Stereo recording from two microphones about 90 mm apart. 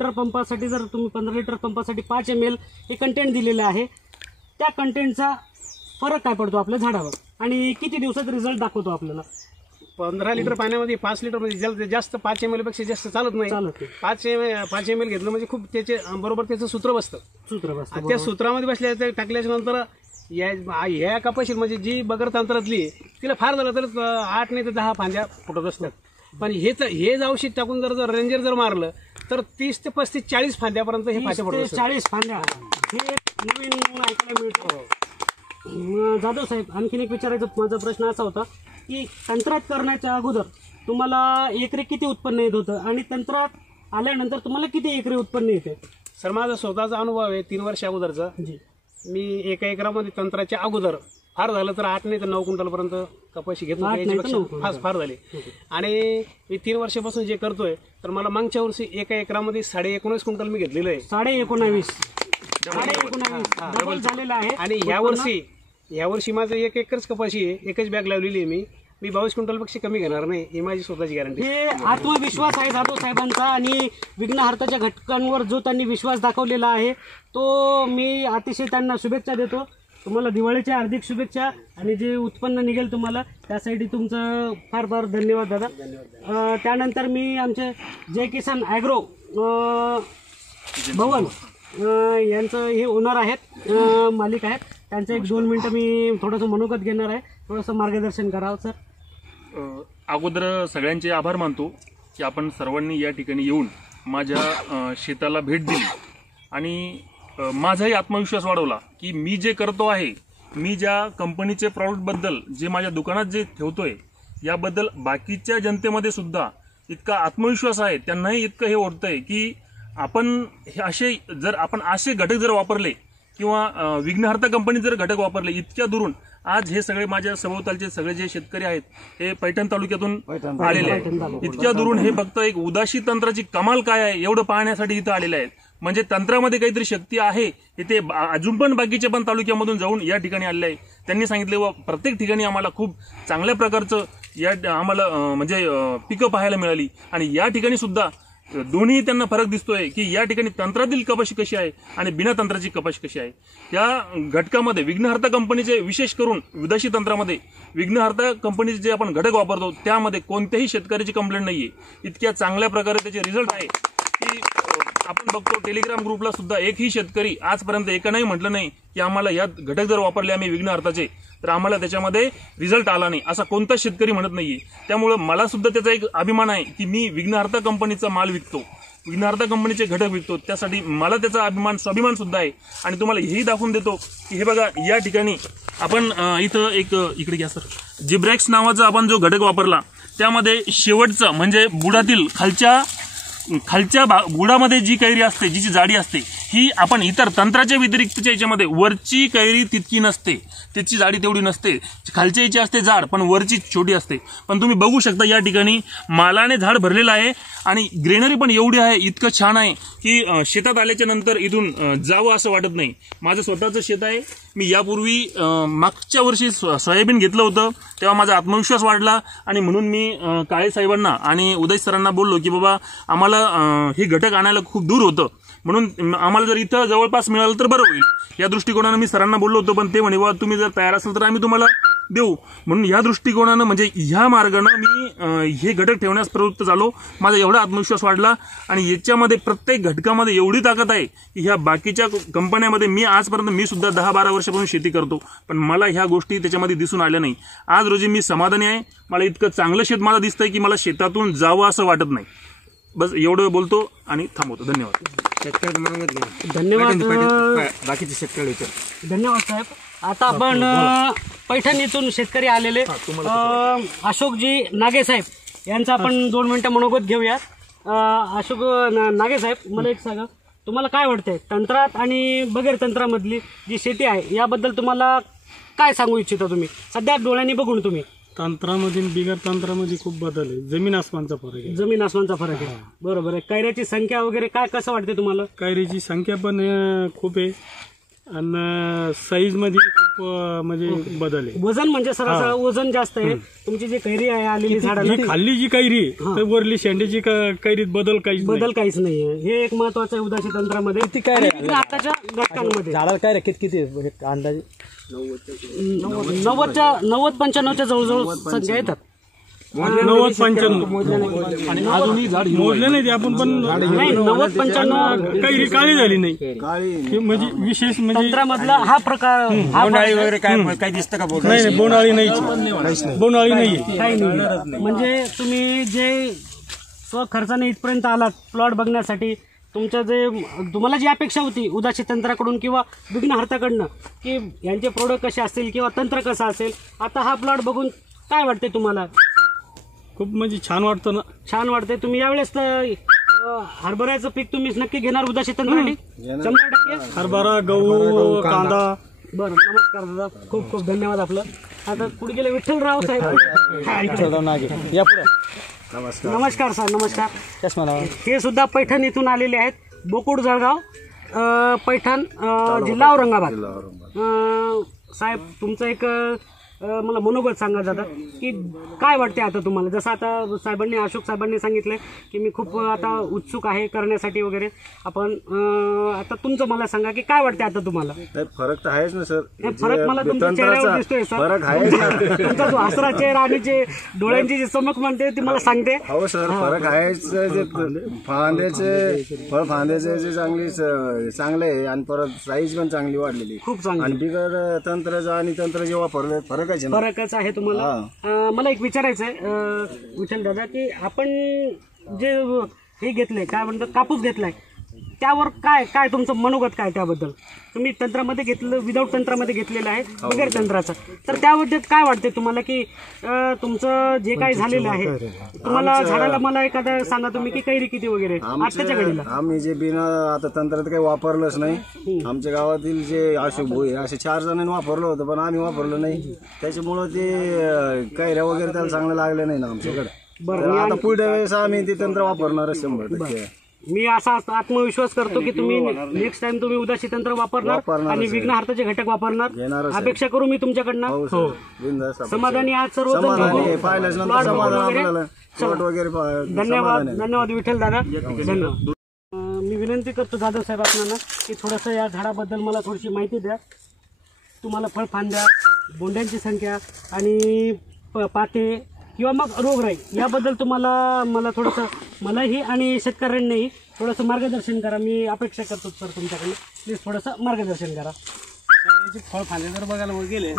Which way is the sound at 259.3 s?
5° right (ahead or behind).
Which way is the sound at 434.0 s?
5° right (ahead or behind).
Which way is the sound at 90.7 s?
5° right (ahead or behind).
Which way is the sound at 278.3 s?
15° right (ahead or behind).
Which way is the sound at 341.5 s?
Centre (ahead or behind).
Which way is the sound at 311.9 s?
45° right (ahead or behind).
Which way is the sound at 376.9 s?
Centre (ahead or behind).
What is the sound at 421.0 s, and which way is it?
Speech, 15° right (ahead or behind).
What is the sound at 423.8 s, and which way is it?
A man's voice, 25° right (ahead or behind).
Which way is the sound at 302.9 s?
90° left.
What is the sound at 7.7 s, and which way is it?
Speech, 20° right (ahead or behind).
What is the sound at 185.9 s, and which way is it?
Speech, 10° right (ahead or behind).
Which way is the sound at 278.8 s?
5° left (ahead or behind).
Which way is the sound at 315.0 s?
15° right (ahead or behind).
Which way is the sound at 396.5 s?
45° left (ahead or behind).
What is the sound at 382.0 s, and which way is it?
A man's voice, 5° right (ahead or behind).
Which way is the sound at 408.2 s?
15° left (ahead or behind).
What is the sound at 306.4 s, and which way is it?
Speech, 10° left (ahead or behind).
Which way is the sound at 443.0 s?
25° right (ahead or behind).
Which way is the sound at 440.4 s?
10° left (ahead or behind).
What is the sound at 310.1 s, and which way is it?
A man's voice, 25° right (ahead or behind).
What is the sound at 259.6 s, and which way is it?
Speech, 25° right (ahead or behind).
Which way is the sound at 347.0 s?
40° right (ahead or behind).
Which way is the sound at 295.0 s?
20° right (ahead or behind).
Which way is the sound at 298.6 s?
10° left (ahead or behind).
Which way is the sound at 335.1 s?
5° left (ahead or behind).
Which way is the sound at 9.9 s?
15° right (ahead or behind).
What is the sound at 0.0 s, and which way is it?
Speech, 30° right (ahead or behind).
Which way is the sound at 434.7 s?
20° left (ahead or behind).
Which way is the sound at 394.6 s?
25° right (ahead or behind).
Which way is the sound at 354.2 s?
75° left (ahead or behind).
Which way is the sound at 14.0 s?
15° right (ahead or behind).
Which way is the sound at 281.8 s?
15° left (ahead or behind).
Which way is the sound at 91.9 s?
35° right (ahead or behind).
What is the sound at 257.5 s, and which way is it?
Speech, 5° left (ahead or behind).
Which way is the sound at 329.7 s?
10° left (ahead or behind).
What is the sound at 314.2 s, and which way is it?
A man's voice, centre (ahead or behind).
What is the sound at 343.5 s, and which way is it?
Speech, 20° right (ahead or behind).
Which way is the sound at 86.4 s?
15° right (ahead or behind).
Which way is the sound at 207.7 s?
35° right (ahead or behind).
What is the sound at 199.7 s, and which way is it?
Speech, 55° right (ahead or behind).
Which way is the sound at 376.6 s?
15° left (ahead or behind).